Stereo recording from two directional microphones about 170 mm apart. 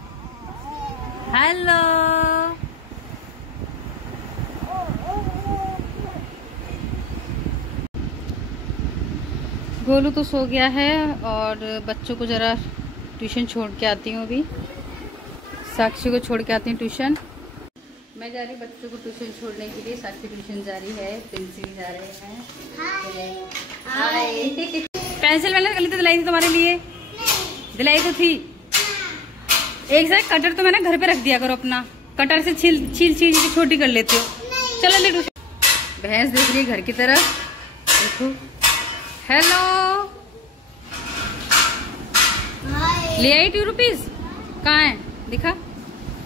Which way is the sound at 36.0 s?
10° left (ahead or behind).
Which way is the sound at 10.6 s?
Centre (ahead or behind).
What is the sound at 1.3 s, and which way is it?
Speech, 30° left (ahead or behind).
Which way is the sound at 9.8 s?
15° right (ahead or behind).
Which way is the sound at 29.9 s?
15° right (ahead or behind).